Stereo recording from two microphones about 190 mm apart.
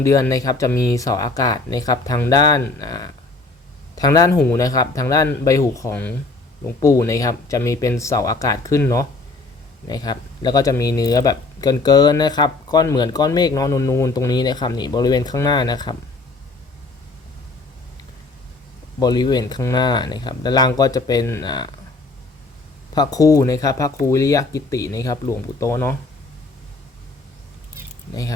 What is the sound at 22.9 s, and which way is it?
Speech, 20° left (ahead or behind).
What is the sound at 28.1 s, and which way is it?
Speech, 20° left (ahead or behind).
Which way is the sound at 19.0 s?
20° left (ahead or behind).